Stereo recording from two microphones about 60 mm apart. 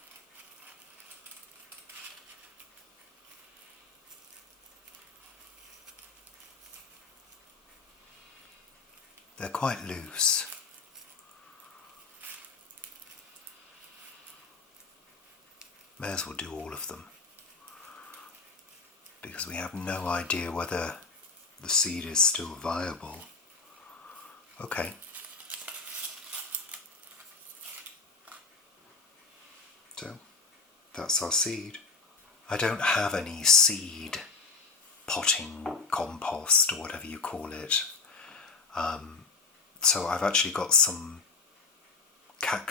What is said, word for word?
They're quite loose. May as well do all of them, because we have no idea whether the seed is still viable. Okay. So, that's our seed. I don't have any seed potting compost or whatever you call it. Um, so I've actually got some cacti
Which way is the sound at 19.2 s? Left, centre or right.
Left.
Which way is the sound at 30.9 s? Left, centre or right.
Centre.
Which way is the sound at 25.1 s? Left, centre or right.
Right.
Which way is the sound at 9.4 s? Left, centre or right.
Centre.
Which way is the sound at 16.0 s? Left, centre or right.
Centre.